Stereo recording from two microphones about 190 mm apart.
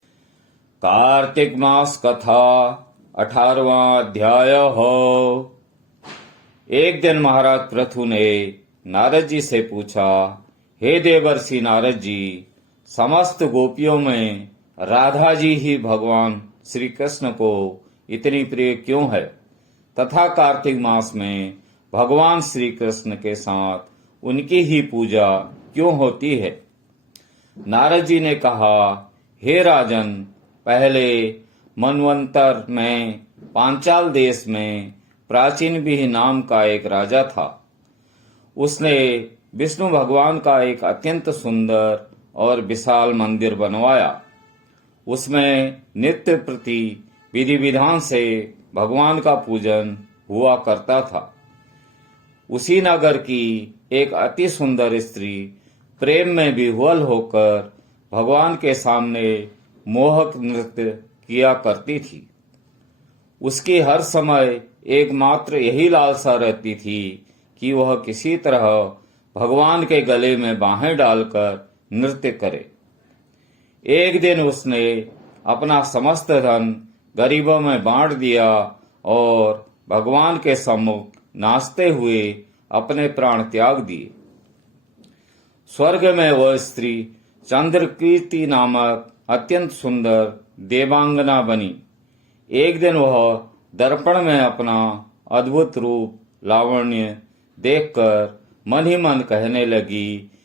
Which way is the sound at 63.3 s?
35° right (ahead or behind).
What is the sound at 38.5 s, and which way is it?
Speech, 35° right (ahead or behind).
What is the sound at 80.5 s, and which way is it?
Speech, 35° right (ahead or behind).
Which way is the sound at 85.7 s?
35° right (ahead or behind).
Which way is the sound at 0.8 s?
40° right (ahead or behind).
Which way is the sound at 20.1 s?
35° right (ahead or behind).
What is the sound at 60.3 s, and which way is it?
Speech, 35° right (ahead or behind).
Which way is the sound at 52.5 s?
35° right (ahead or behind).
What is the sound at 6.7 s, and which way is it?
A man's voice, 40° right (ahead or behind).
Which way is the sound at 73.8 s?
35° right (ahead or behind).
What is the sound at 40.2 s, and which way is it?
Speech, 35° right (ahead or behind).